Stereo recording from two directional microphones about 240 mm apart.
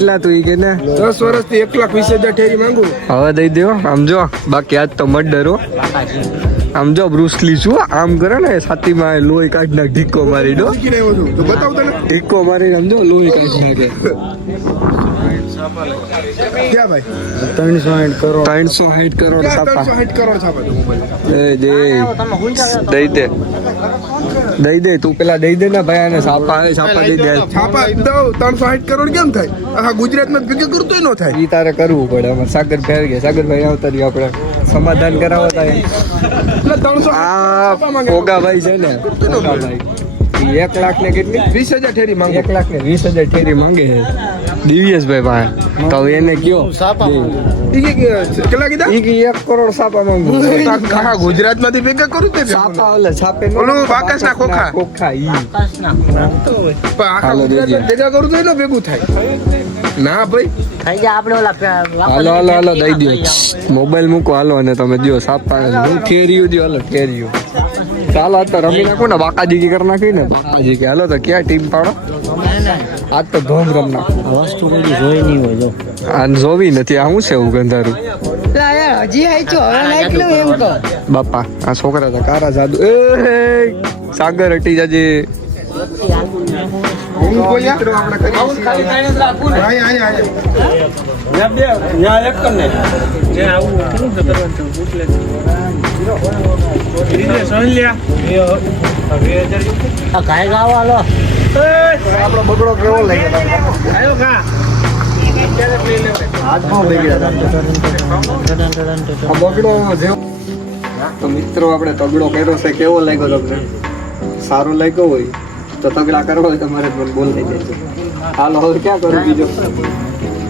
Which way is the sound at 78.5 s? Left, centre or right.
Left.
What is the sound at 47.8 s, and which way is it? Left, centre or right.
Speech, centre.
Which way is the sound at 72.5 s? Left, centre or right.
Left.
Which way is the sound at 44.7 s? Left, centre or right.
Centre.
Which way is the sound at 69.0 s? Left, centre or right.
Centre.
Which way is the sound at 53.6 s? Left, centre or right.
Centre.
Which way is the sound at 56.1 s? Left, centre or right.
Right.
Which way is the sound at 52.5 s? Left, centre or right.
Right.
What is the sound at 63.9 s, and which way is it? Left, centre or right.
Speech, centre.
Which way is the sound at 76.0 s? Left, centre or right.
Centre.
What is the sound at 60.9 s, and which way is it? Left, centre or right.
Speech, centre.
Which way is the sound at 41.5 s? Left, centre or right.
Left.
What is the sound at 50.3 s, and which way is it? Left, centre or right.
A man's voice, centre.